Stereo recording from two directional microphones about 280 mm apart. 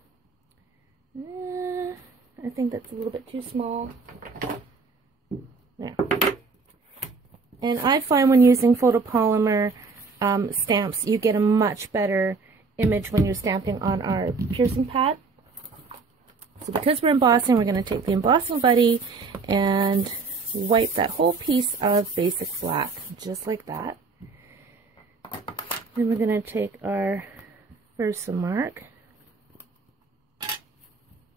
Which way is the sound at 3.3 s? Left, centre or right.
Right.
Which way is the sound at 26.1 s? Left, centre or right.
Centre.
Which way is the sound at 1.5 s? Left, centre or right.
Centre.